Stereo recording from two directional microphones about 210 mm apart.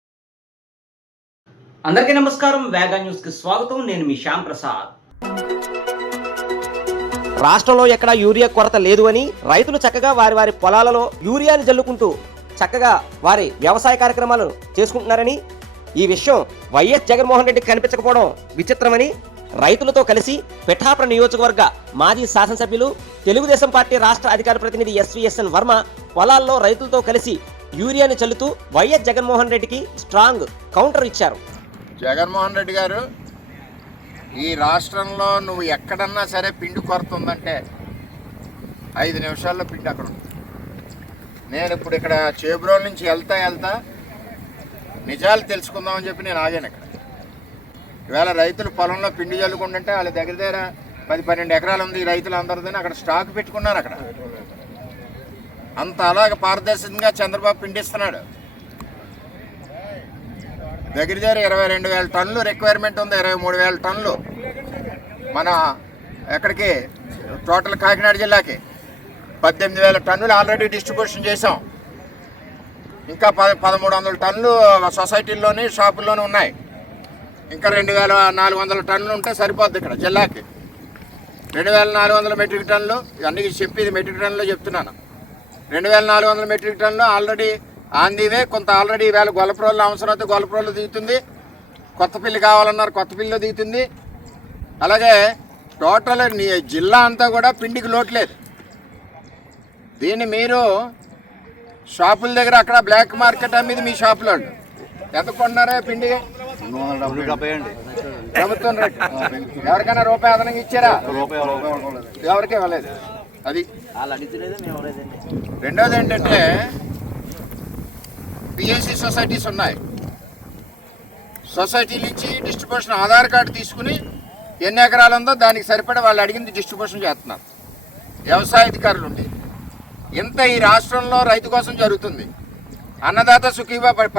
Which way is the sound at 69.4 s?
Centre (ahead or behind).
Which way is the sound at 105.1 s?
5° right (ahead or behind).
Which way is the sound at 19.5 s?
30° right (ahead or behind).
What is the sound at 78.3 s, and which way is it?
Speech, centre (ahead or behind).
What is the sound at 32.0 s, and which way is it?
Speech, 25° left (ahead or behind).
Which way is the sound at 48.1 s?
5° left (ahead or behind).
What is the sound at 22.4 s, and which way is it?
Speech, 25° right (ahead or behind).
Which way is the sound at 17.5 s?
40° right (ahead or behind).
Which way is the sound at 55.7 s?
5° left (ahead or behind).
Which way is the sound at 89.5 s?
Centre (ahead or behind).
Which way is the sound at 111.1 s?
5° left (ahead or behind).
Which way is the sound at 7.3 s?
20° right (ahead or behind).